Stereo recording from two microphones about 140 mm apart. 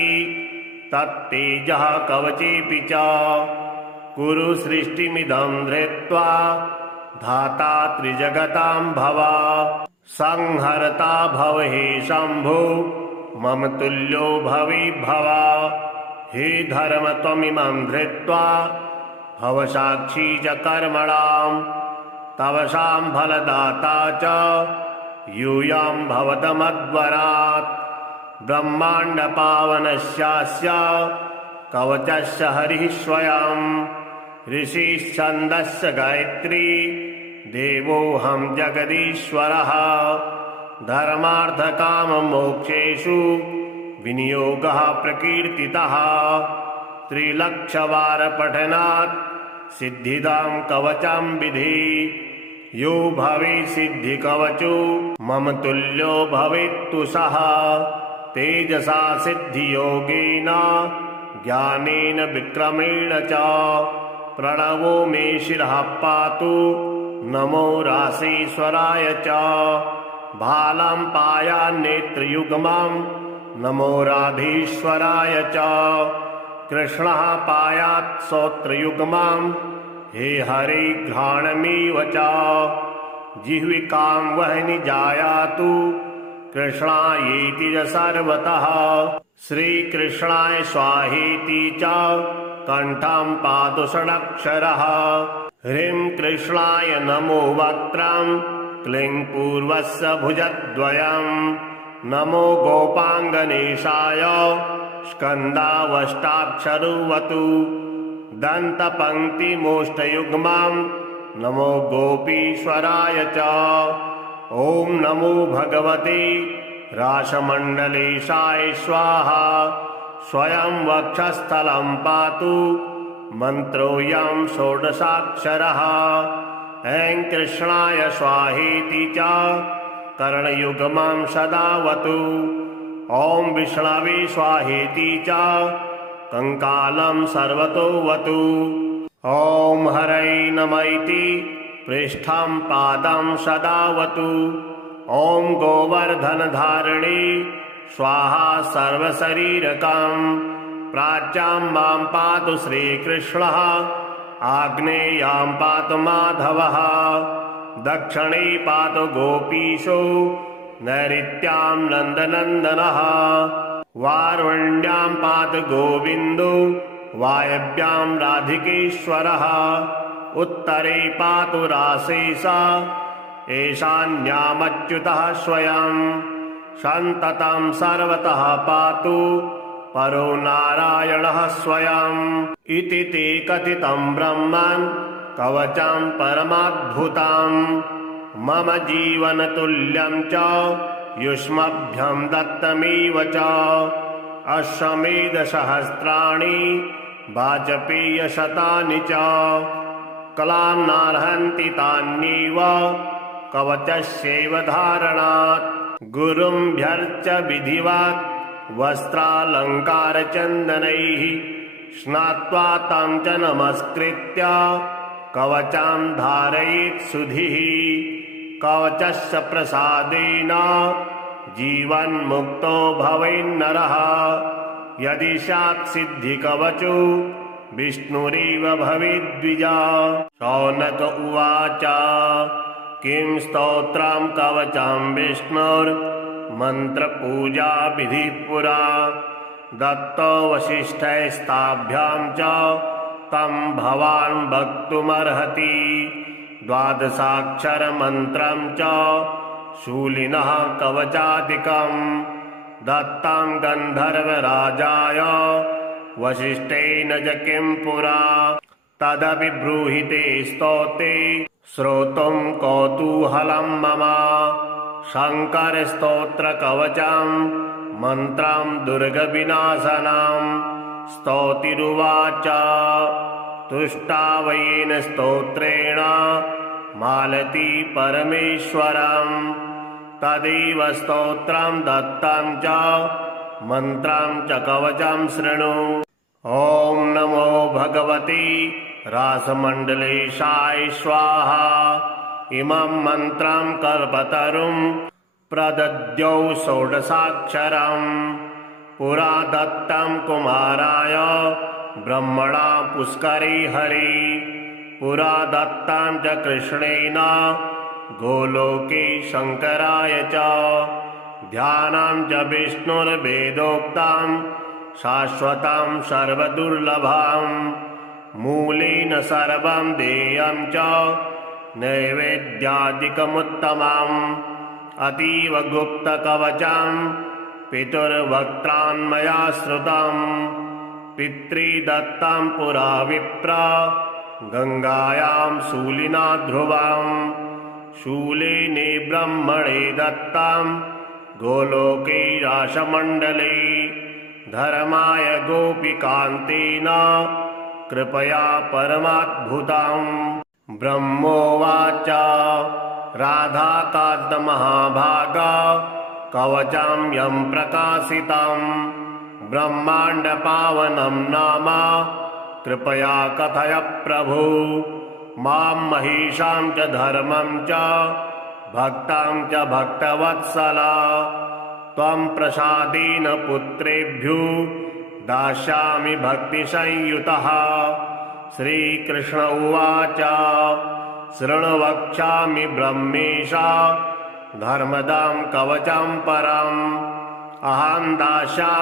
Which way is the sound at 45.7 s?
15° right (ahead or behind).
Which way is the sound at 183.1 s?
15° right (ahead or behind).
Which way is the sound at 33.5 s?
5° right (ahead or behind).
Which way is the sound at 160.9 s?
15° right (ahead or behind).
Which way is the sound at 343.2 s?
15° right (ahead or behind).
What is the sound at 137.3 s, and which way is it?
Mantra, 15° right (ahead or behind).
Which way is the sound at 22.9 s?
15° right (ahead or behind).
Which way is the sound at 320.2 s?
15° right (ahead or behind).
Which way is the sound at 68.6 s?
15° right (ahead or behind).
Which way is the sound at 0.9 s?
15° right (ahead or behind).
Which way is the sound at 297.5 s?
15° right (ahead or behind).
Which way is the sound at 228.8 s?
20° right (ahead or behind).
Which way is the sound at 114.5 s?
20° right (ahead or behind).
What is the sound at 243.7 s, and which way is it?
Mantra, 15° right (ahead or behind).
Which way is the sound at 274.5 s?
10° right (ahead or behind).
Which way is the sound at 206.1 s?
15° right (ahead or behind).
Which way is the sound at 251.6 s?
15° right (ahead or behind).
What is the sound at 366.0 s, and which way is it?
Mantra, 10° right (ahead or behind).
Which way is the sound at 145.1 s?
15° right (ahead or behind).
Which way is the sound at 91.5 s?
15° right (ahead or behind).